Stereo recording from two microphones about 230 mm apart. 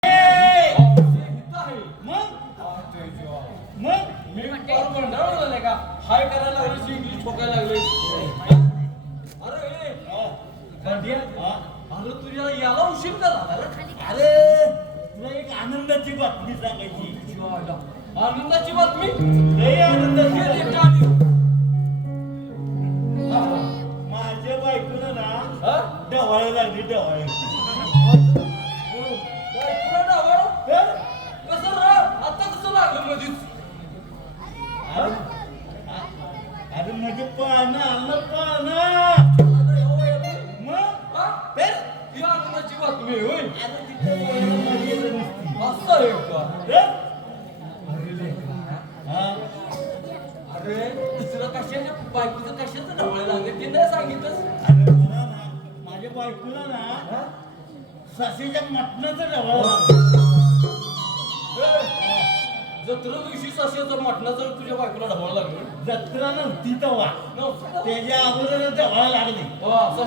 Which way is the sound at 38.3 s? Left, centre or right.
Right.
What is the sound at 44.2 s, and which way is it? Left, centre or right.
Music, right.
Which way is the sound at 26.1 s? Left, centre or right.
Right.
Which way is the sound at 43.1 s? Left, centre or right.
Right.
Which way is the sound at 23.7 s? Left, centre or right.
Right.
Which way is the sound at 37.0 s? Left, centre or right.
Right.